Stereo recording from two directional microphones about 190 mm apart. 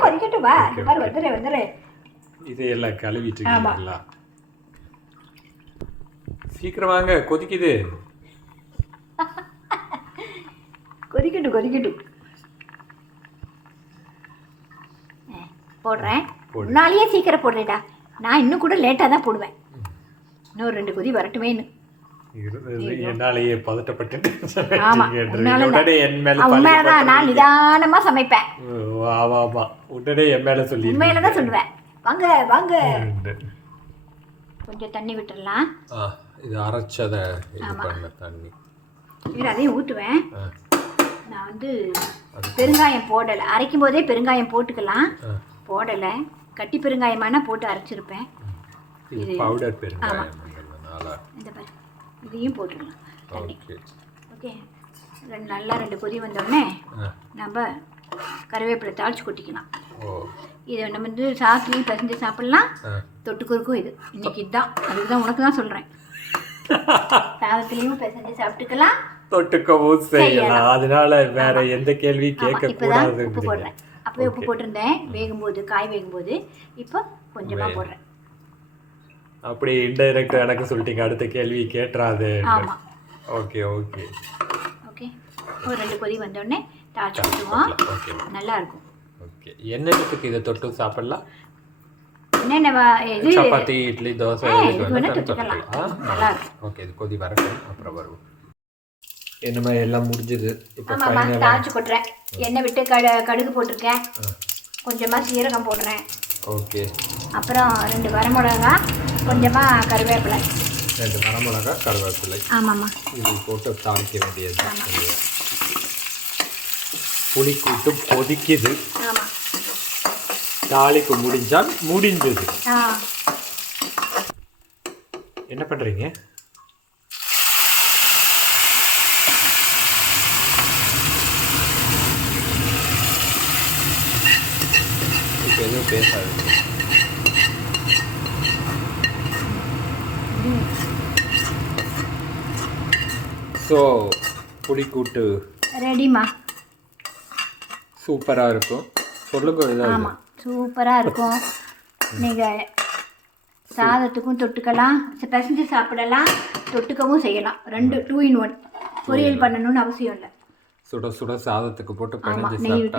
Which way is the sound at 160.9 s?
15° right (ahead or behind).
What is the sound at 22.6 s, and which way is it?
A woman's voice, 15° right (ahead or behind).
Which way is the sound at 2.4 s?
15° right (ahead or behind).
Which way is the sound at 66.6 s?
20° right (ahead or behind).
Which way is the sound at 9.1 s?
5° left (ahead or behind).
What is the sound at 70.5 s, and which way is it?
Speech, 15° right (ahead or behind).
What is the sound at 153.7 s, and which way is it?
A woman's voice, 5° right (ahead or behind).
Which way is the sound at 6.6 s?
Centre (ahead or behind).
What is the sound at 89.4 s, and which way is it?
Speech, 20° right (ahead or behind).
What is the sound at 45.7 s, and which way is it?
A woman's voice, 5° left (ahead or behind).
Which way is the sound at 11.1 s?
5° right (ahead or behind).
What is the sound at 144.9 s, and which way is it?
A woman's voice, 10° right (ahead or behind).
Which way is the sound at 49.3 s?
10° right (ahead or behind).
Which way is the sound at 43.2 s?
5° right (ahead or behind).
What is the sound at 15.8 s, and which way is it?
A woman's voice, 5° right (ahead or behind).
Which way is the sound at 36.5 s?
25° right (ahead or behind).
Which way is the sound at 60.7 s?
Centre (ahead or behind).